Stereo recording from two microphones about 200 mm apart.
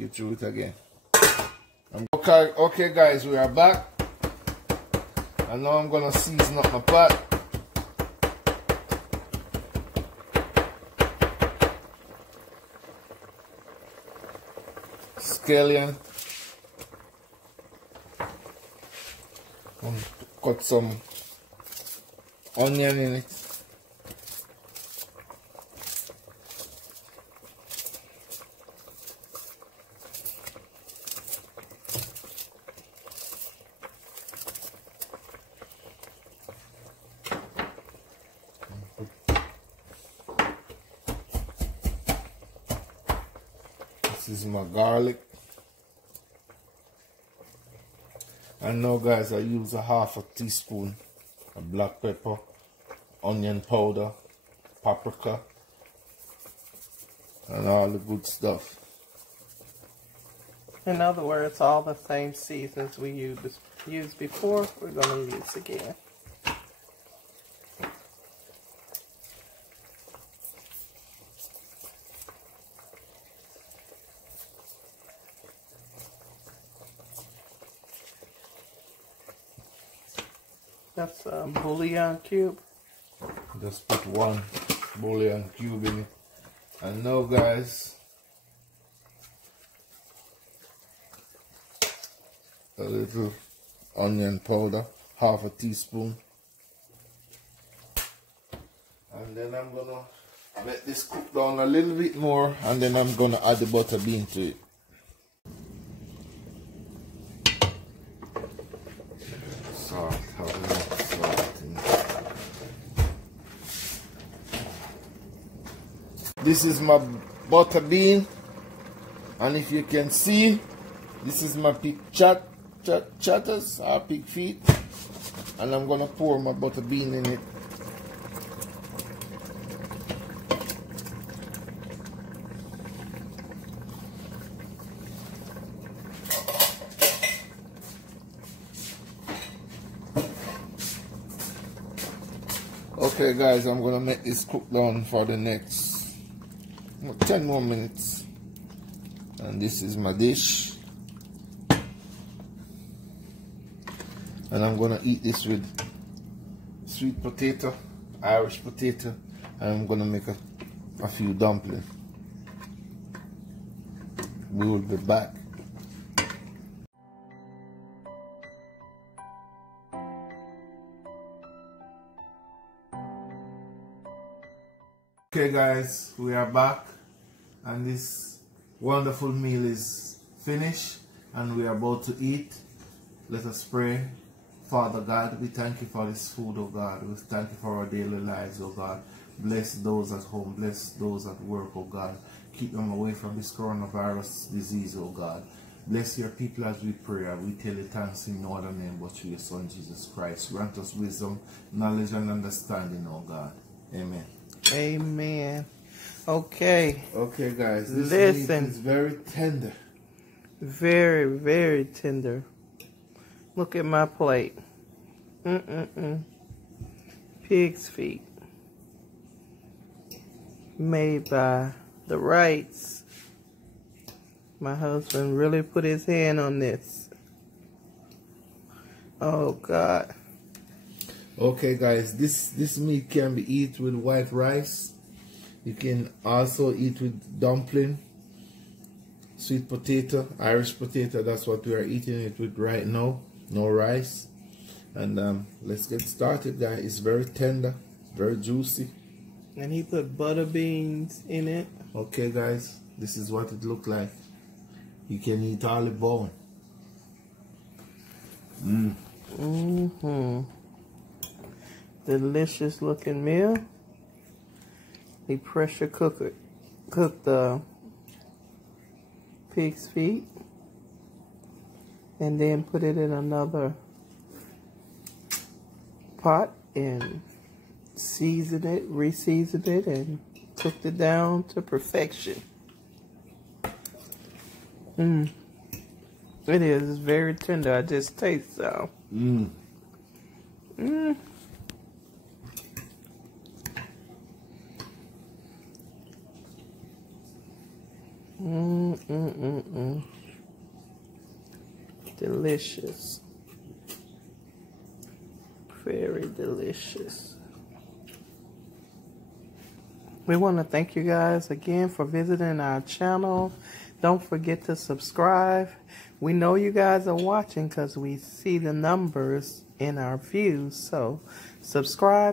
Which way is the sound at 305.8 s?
Centre (ahead or behind).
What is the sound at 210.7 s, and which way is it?
Speech, centre (ahead or behind).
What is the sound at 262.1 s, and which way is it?
Speech, 5° right (ahead or behind).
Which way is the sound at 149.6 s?
35° right (ahead or behind).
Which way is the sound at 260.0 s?
Centre (ahead or behind).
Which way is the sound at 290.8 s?
5° right (ahead or behind).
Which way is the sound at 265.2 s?
10° right (ahead or behind).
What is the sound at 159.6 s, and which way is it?
Speech, 20° right (ahead or behind).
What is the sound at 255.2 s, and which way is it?
Speech, 35° right (ahead or behind).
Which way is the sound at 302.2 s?
Centre (ahead or behind).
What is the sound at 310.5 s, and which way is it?
Speech, 5° right (ahead or behind).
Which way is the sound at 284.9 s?
15° right (ahead or behind).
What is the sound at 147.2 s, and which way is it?
Speech, 30° right (ahead or behind).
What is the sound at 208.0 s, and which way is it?
Speech, centre (ahead or behind).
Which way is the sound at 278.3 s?
10° right (ahead or behind).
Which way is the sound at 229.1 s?
5° left (ahead or behind).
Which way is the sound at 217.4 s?
5° left (ahead or behind).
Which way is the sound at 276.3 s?
10° right (ahead or behind).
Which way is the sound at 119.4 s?
15° right (ahead or behind).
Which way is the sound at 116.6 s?
20° right (ahead or behind).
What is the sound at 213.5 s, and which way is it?
Speech, 5° left (ahead or behind).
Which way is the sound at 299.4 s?
5° right (ahead or behind).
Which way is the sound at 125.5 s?
35° right (ahead or behind).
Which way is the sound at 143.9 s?
40° right (ahead or behind).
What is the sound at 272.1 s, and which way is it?
Speech, 10° right (ahead or behind).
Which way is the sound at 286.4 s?
Centre (ahead or behind).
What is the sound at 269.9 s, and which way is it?
Speech, 15° right (ahead or behind).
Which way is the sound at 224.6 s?
5° left (ahead or behind).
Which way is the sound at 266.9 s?
15° right (ahead or behind).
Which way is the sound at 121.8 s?
25° right (ahead or behind).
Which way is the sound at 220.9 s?
10° left (ahead or behind).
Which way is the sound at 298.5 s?
5° right (ahead or behind).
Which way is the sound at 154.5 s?
20° right (ahead or behind).